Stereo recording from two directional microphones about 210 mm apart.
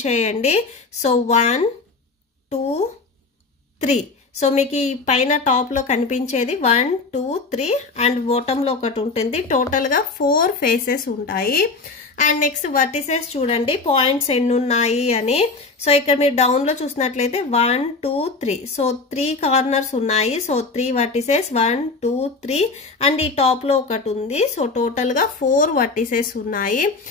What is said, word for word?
చేయండి. So one two three. So మీకు ఈ పైన టాప్లో కనిపించేది వన్ టూ త్రీ అండ్ బాటంలో ఒకటి ఉంటుంది. టోటల్గా ఫోర్ ఫేసెస్ ఉంటాయి. అండ్ నెక్స్ట్ వర్టిసెస్ చూడండి పాయింట్స్ ఎన్ని ఉన్నాయి అని. సో ఇక్కడ మీరు డౌన్లో చూసినట్లయితే one two three. So three corners ఉన్నాయి. So three vertices one two three and ఈ టాప్లో ఒకటి ఉంది. సో టోటల్గా ఫోర్ వర్టిసెస్ ఉన్నాయి.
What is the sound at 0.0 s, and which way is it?
A woman's voice, 35° left (ahead or behind).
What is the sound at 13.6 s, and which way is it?
A woman's voice, 25° left (ahead or behind).